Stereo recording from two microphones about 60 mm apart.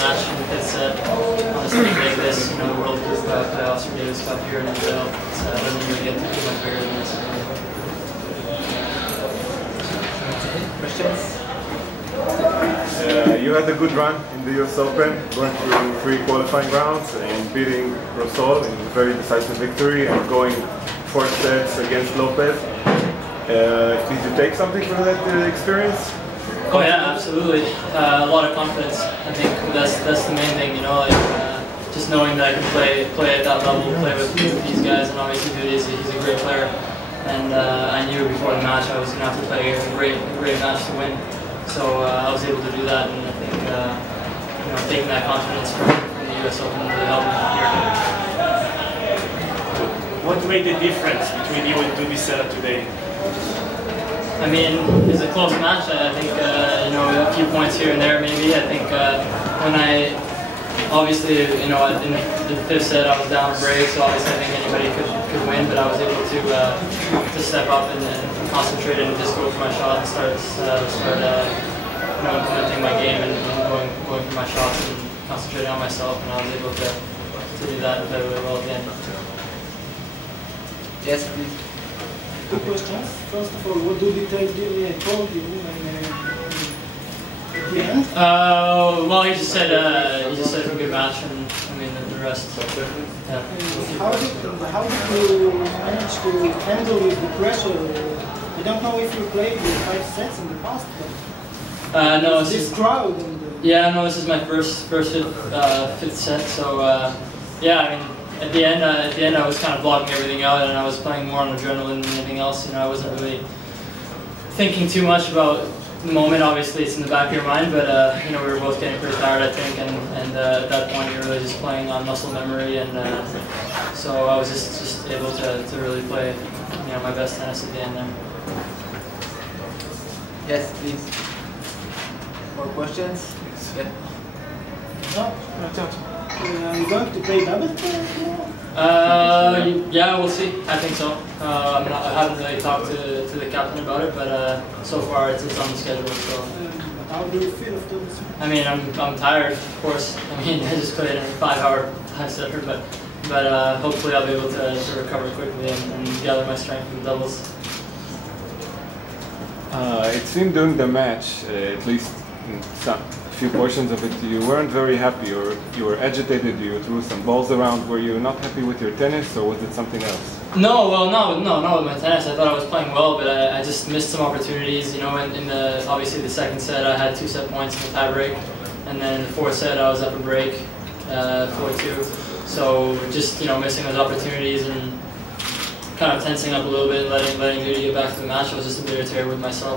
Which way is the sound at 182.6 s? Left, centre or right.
Centre.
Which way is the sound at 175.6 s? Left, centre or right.
Centre.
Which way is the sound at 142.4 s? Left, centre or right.
Centre.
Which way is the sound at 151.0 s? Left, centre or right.
Centre.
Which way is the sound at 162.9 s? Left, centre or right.
Right.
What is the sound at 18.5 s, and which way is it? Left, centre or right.
Speech, right.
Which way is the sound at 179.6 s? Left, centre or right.
Centre.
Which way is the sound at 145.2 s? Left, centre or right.
Centre.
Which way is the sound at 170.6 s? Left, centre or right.
Centre.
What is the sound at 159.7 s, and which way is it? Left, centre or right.
Speech, right.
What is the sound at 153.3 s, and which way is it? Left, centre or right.
A man's voice, centre.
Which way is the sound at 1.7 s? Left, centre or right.
Centre.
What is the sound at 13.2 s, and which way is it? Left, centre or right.
A man's voice, centre.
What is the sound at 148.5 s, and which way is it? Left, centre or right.
A man's voice, centre.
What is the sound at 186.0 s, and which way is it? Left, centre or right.
A man's voice, centre.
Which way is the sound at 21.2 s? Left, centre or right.
Right.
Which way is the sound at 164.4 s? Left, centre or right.
Right.